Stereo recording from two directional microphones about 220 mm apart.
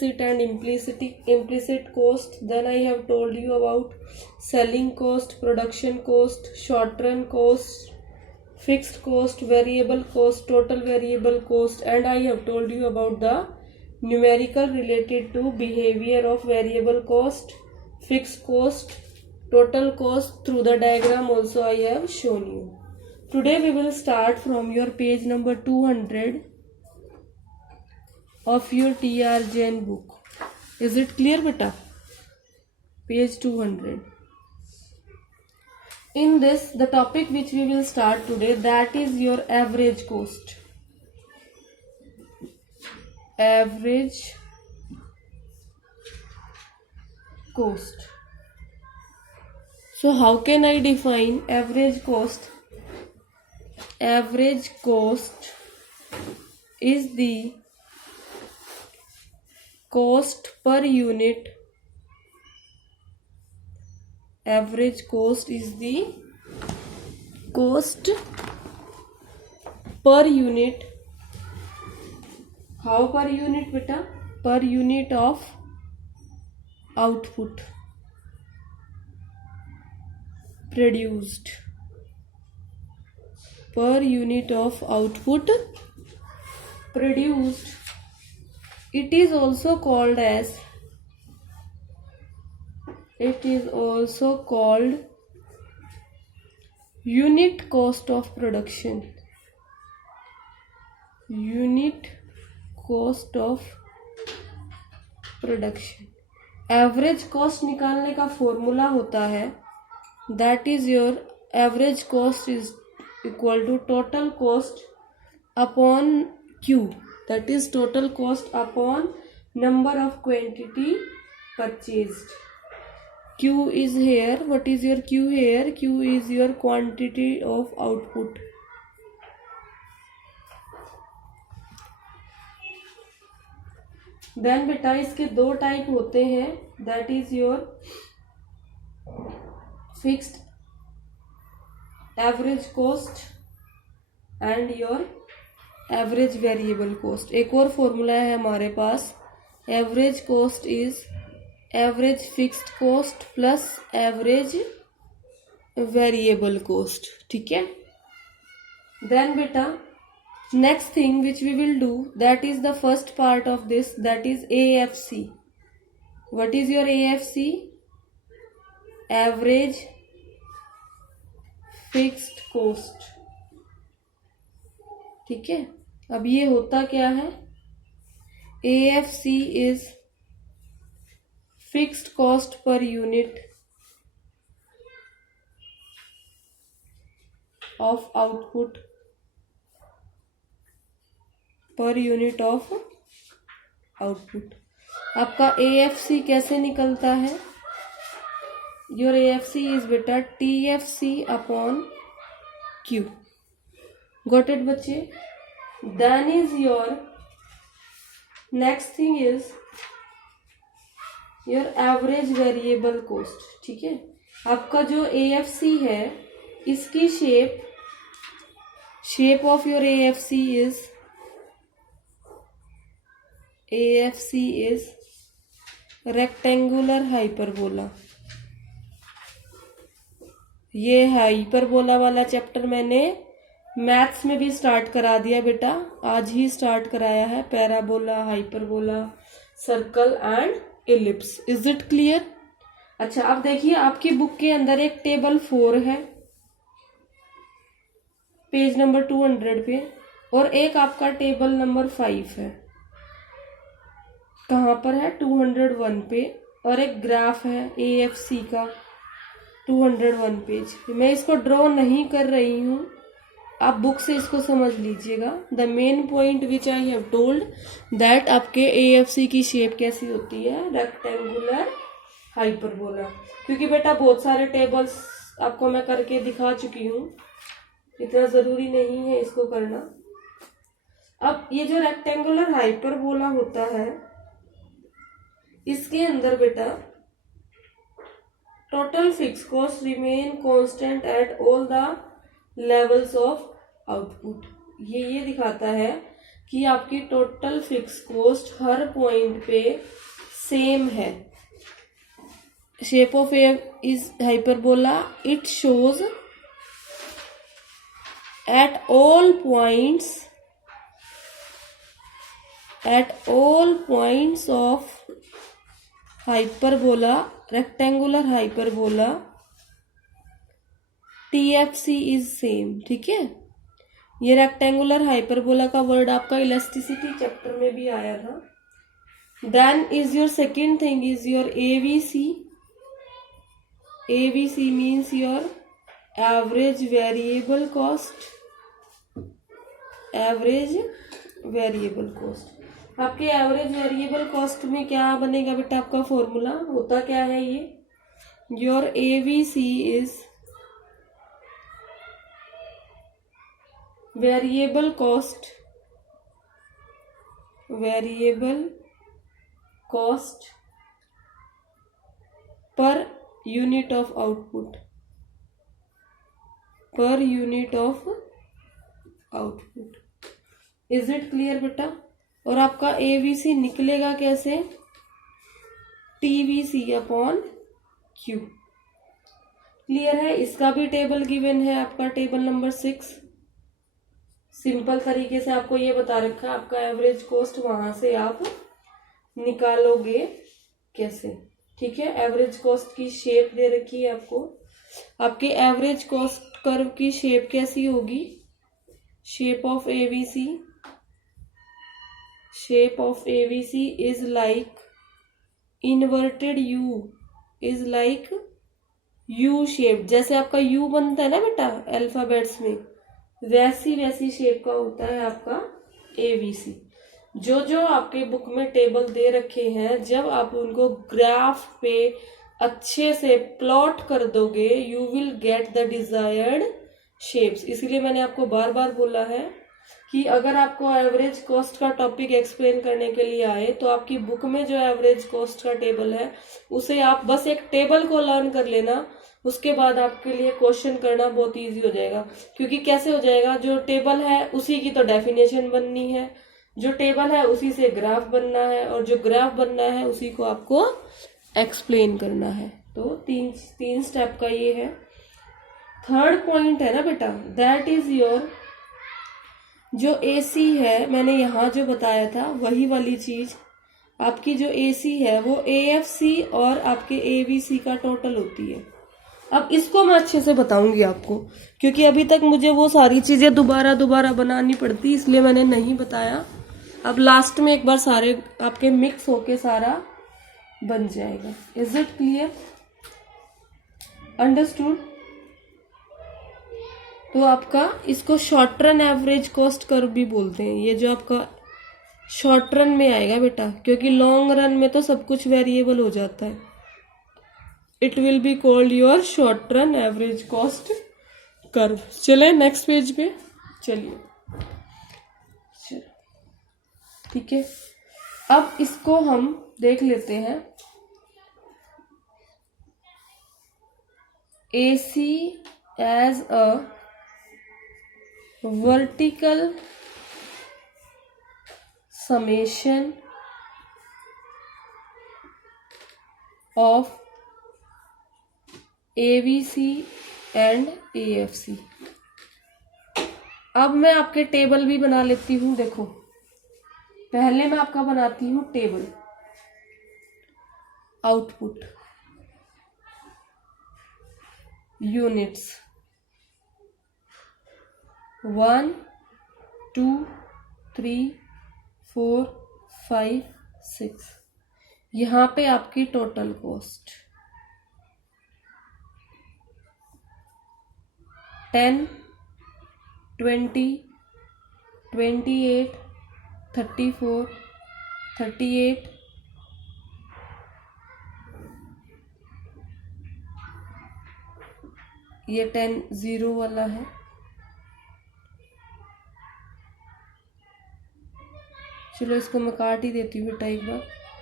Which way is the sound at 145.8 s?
40° left (ahead or behind).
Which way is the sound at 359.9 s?
35° left (ahead or behind).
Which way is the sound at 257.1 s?
35° left (ahead or behind).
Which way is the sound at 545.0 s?
40° left (ahead or behind).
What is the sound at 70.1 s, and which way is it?
A woman's voice, 25° left (ahead or behind).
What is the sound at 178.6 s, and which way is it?
Speech, 35° left (ahead or behind).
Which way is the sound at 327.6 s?
35° left (ahead or behind).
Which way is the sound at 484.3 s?
35° left (ahead or behind).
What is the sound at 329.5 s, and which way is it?
A woman's voice, 30° left (ahead or behind).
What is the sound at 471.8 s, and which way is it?
A woman's voice, 35° left (ahead or behind).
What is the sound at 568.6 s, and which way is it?
A woman's voice, 40° left (ahead or behind).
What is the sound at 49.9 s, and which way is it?
A woman's voice, 35° left (ahead or behind).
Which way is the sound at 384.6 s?
35° left (ahead or behind).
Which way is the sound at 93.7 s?
40° left (ahead or behind).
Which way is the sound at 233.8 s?
35° left (ahead or behind).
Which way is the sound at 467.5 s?
30° left (ahead or behind).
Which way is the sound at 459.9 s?
30° left (ahead or behind).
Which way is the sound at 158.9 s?
40° left (ahead or behind).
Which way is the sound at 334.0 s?
30° left (ahead or behind).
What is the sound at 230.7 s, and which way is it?
Speech, 35° left (ahead or behind).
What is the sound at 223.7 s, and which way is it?
Speech, 35° left (ahead or behind).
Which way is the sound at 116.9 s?
20° left (ahead or behind).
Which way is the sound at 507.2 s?
40° left (ahead or behind).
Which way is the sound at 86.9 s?
35° left (ahead or behind).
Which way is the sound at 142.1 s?
40° left (ahead or behind).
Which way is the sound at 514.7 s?
40° left (ahead or behind).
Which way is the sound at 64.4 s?
40° left (ahead or behind).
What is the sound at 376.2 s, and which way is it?
A woman's voice, 30° left (ahead or behind).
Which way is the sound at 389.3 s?
30° left (ahead or behind).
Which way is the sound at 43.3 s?
40° left (ahead or behind).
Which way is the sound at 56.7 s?
40° left (ahead or behind).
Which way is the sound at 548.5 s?
40° left (ahead or behind).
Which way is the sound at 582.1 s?
40° left (ahead or behind).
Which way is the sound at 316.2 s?
35° left (ahead or behind).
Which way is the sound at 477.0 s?
10° left (ahead or behind).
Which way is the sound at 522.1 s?
40° left (ahead or behind).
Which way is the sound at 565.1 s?
40° left (ahead or behind).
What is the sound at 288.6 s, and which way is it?
Speech, 30° left (ahead or behind).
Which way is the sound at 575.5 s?
40° left (ahead or behind).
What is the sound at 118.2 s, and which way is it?
A woman's voice, 35° left (ahead or behind).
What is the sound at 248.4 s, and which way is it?
A woman's voice, 35° left (ahead or behind).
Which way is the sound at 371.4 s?
35° left (ahead or behind).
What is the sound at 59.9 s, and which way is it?
A woman's voice, 40° left (ahead or behind).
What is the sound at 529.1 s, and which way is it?
Speech, 40° left (ahead or behind).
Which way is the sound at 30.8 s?
40° left (ahead or behind).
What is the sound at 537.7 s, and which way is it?
Speech, 40° left (ahead or behind).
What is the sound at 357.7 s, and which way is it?
Speech, 30° left (ahead or behind).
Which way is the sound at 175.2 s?
35° left (ahead or behind).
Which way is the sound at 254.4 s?
35° left (ahead or behind).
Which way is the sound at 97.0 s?
40° left (ahead or behind).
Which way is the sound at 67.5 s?
10° left (ahead or behind).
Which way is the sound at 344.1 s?
35° left (ahead or behind).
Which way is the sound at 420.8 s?
30° left (ahead or behind).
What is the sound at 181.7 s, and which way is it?
Speech, 35° left (ahead or behind).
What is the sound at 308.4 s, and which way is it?
A woman's voice, 35° left (ahead or behind).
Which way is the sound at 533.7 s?
45° left (ahead or behind).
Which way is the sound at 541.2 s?
40° left (ahead or behind).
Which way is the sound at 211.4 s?
40° left (ahead or behind).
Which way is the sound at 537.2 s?
40° left (ahead or behind).